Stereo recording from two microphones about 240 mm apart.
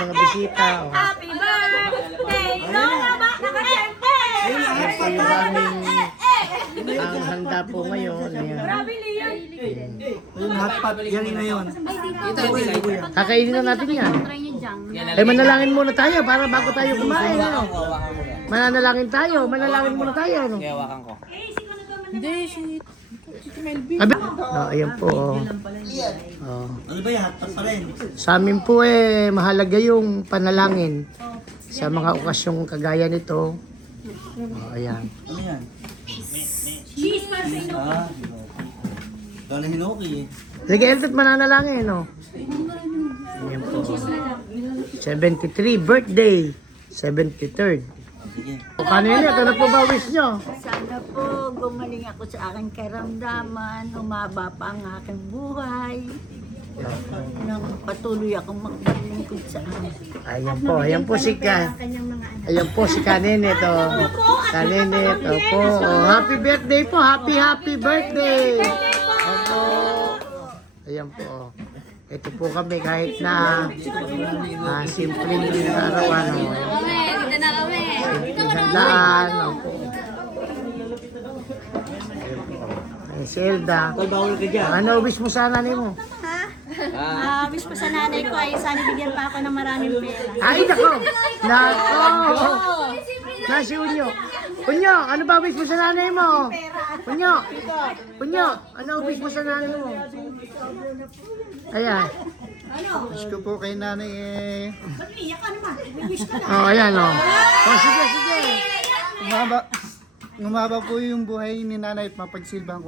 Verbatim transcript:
Mga bisita, oh. Happy birthday! Lola ba? Nakasente! Ito yung aming ang handa po ngayon. Grabe, Leon! Yung hotpot, yan na yun. Kakainin na natin yan. Eh, manalangin muna tayo para bago tayo kumain. Ano? Mananalangin tayo, manalangin muna tayo. Ano? Hindi, shit. Oh, ayan po. Oh. Oh. Ano ba yung hotpot pa rin? Sa amin po eh, mahalaga yung panalangin. Sa mga okasyong kagaya nito. Oh, ayan. Ano yan? Cheese para sa ino. Ah, ito na hinoki eh. Sige, Elfit, mananalangin, no? Ayan po. seventy-three birthday. seventy-third. Paano yun? Ito na po ba wish nyo? Sana po gumaling ako sa aking karamdaman, umaba pa ang aking buhay. Nang patuloy akong maglingkod sa akin. Ayan po, ayan po si Ka. Ayan po si Kanenet, oh. Kanenet, opo. Oh, happy birthday po, happy happy birthday. Opo. Ayan po. Ito po kami kahit na uh, simpleng arawan. Dito na kami. Simpleng handaan. Opo. Ay, Zelda. Ano wish mo sa nanay mo? Ah, uh, wish ko sa nanay ko ay sana bigyan pa ako ng maraming pera. Ay, nako! Nako! Nasi Unyo. Unyo, ano ba wish mo sa nanay mo? Unyo! Unyo, ano wish mo sa nanay mo? Ayan. Wish ko po kay nanay eh. Ba't iyak ka naman? Wish ka na. Oh, ayan o. Oh. Oh, sige, sige. Umaba, umaba po yung buhay ni nanay at mapagsilbang ko.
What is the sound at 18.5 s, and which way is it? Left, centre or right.
Speech, centre.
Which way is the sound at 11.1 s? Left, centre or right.
Centre.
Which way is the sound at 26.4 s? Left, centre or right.
Centre.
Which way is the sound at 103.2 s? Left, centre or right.
Centre.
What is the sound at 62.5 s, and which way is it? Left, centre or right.
A woman's voice, centre.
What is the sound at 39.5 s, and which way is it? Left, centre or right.
Speech, right.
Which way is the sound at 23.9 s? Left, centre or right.
Centre.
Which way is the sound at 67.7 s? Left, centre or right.
Centre.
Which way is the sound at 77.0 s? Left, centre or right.
Left.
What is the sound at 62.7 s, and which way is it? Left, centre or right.
Speech, centre.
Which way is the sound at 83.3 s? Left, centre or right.
Centre.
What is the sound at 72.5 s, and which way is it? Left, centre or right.
A woman's voice, centre.